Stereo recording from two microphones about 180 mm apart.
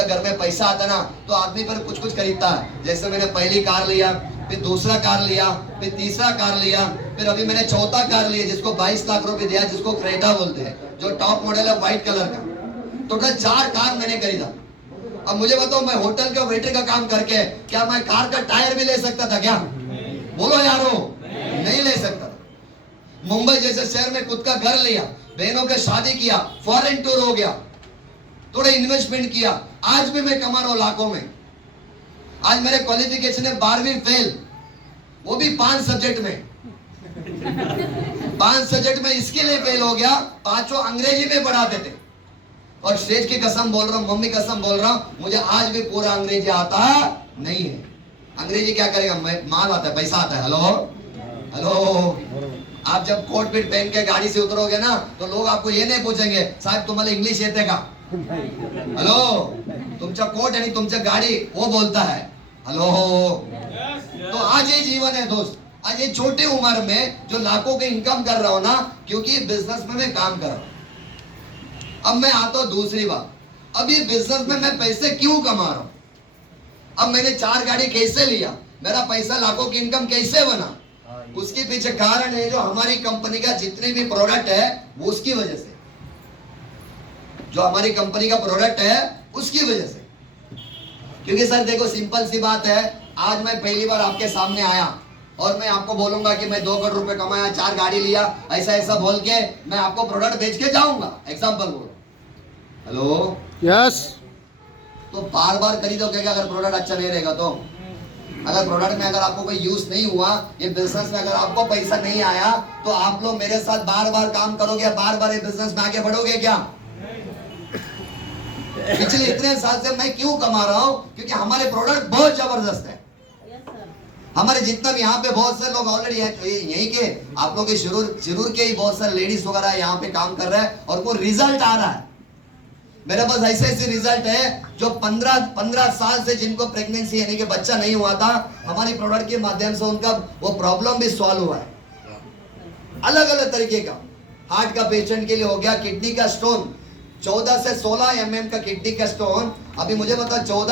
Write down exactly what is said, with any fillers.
घर में पैसा आता ना तो आदमी पर कुछ कुछ खरीदता है। जैसे मैंने पहली कार लिया, फिर दूसरा कार लिया, फिर तीसरा कार लिया, फिर अभी मैंने चौथा कार लिया जिसको बाईस लाख रुपए दिया, जिसको क्रेटा बोलते हैं, जो टॉप मॉडल है व्हाइट कलर का। टोटल चार कार मैंने खरीदा। अब मुझे बताओ, मैं होटल के वेटर का काम करके क्या मैं कार का टायर भी ले सकता था क्या? बोलो यारो, नहीं ले सकता। मुंबई जैसे शहर में खुद का घर लिया, बहनों के शादी किया, फॉरेन टूर हो गया, थोड़ा इन्वेस्टमेंट किया, आज भी मैं कमा रहा हूं लाखों में। आज मेरे क्वालिफिकेशन है बारहवीं फेल, वो भी पांच सब्जेक्ट में पांच सब्जेक्ट में इसके लिए फेल हो गया, पांचों अंग्रेजी में पढ़ाते थे। और स्टेज की कसम बोल रहा हूं, मम्मी कसम बोल रहा हूं, मुझे आज भी पूरा अंग्रेजी आता नहीं है। अंग्रेजी क्या करेगा, माल आता है, पैसा आता है। हेलो हेलो आप जब कोट पीट पहन के गाड़ी से उतरोगे ना तो लोग आपको ये नहीं पूछेंगे साहब तुम्हाला इंग्लिश येते का। हेलो, तुमचा कोट यानी तुमच्या गाड़ी वो बोलता है। हेलो, तो आज ये जीवन है दोस्त। आज ये छोटे उम्र में जो लाखों के इनकम कर रहा हूं ना, क्योंकि बिजनेस में मैं काम कर रहा हूं। अब मैं आता हूं दूसरी बात, अभी बिजनेस में मैं पैसे क्यों कमा रहा हूं? अब मैंने चार गाड़ी कैसे लिया, मेरा पैसा लाखों की इनकम कैसे बना, उसके पीछे कारण है जो हमारी कंपनी का जितने भी प्रोडक्ट है वो उसकी वजह से, जो हमारी कंपनी का प्रोडक्ट है उसकी वजह से। क्योंकि सर देखो सिंपल सी बात है, आज मैं पहली बार आपके सामने आया और मैं आपको बोलूंगा कि मैं दो करोड़ रुपए कमाया, चार गाड़ी लिया, ऐसा ऐसा बोल के मैं आपको प्रोडक्ट बेच के जाऊंगा, एग्जांपल बोलो। Hello, yes. तो बार बार खरीदोगे अगर प्रोडक्ट अच्छा नहीं रहेगा तो? अगर प्रोडक्ट में अगर आपको कोई यूज नहीं हुआ, ये बिजनेस में अगर आपको पैसा नहीं आया, तो आप लोग मेरे साथ बार बार काम करोगे, बार बार ये बिजनेस में आगे बढ़ोगे क्या? पिछले इतने साल से मैं क्यों कमा रहा हूं? क्योंकि हमारे प्रोडक्ट बहुत जबरदस्त है। हमारे जितना भी यहाँ पे बहुत सारे लोग ऑलरेडी यही के आप लोग के शुरू शुरू के ही बहुत सारे लेडीज वगैरह यहाँ पे काम कर रहे हैं और वो रिजल्ट आ रहा है। मेरे पास ऐसे ऐसे रिजल्ट है जो पंद्रह पंद्रह साल से जिनको प्रेगनेंसी यानी कि बच्चा नहीं हुआ था, हमारी प्रोडक्ट के माध्यम से उनका वो प्रॉब्लम भी सॉल्व हुआ है। अलग अलग तरीके का, हार्ट का पेशेंट के लिए हो गया, किडनी का स्टोन, चौदह से सोलह एम एम का किडनी का स्टोन। अभी मुझे बताओ चौदह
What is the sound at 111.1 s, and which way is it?
A man's voice, 40° right (ahead or behind).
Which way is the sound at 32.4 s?
35° right (ahead or behind).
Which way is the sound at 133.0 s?
35° right (ahead or behind).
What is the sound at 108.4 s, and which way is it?
A man's voice, 25° right (ahead or behind).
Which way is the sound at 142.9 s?
40° right (ahead or behind).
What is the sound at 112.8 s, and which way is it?
A man's voice, 35° right (ahead or behind).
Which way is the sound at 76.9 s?
30° right (ahead or behind).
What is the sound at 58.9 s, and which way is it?
Speech, 35° right (ahead or behind).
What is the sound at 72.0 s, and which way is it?
A man's voice, 35° right (ahead or behind).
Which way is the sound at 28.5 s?
35° right (ahead or behind).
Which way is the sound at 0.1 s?
35° right (ahead or behind).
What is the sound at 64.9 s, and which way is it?
A man's voice, 35° right (ahead or behind).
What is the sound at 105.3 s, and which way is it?
Speech, 30° right (ahead or behind).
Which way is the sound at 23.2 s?
35° right (ahead or behind).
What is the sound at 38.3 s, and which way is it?
A man's voice, 35° right (ahead or behind).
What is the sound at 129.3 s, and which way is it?
A man's voice, 35° right (ahead or behind).